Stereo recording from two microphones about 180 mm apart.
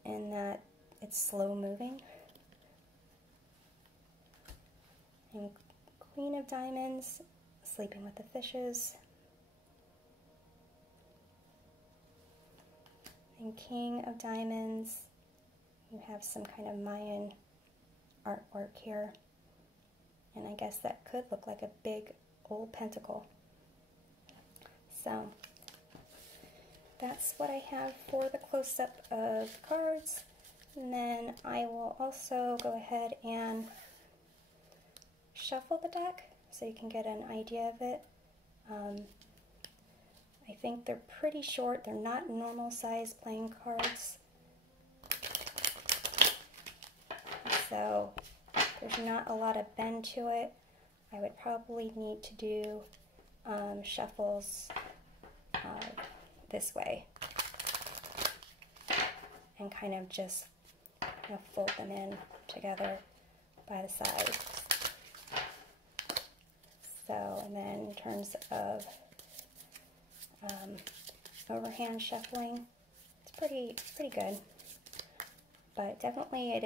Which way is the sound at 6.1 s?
15° right (ahead or behind).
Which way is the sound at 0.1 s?
20° right (ahead or behind).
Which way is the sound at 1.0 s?
15° right (ahead or behind).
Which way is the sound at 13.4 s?
20° right (ahead or behind).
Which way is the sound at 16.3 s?
15° right (ahead or behind).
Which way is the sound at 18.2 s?
20° right (ahead or behind).